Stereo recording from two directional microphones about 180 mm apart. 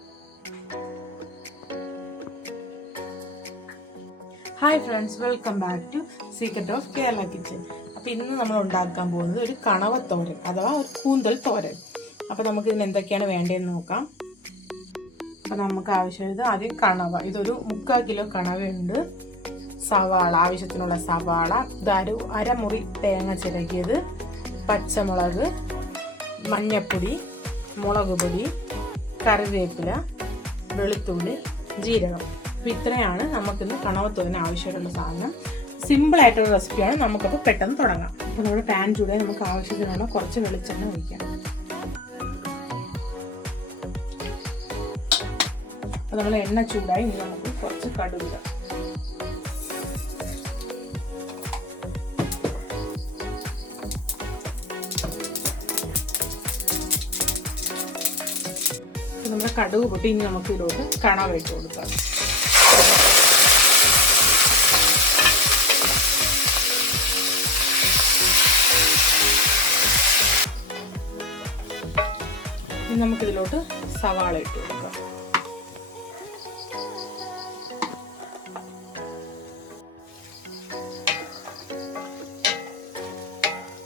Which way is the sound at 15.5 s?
25° left (ahead or behind).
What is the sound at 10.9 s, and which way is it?
Speech, centre (ahead or behind).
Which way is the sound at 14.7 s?
Centre (ahead or behind).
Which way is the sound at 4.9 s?
25° left (ahead or behind).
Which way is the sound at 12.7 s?
35° left (ahead or behind).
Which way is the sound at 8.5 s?
35° left (ahead or behind).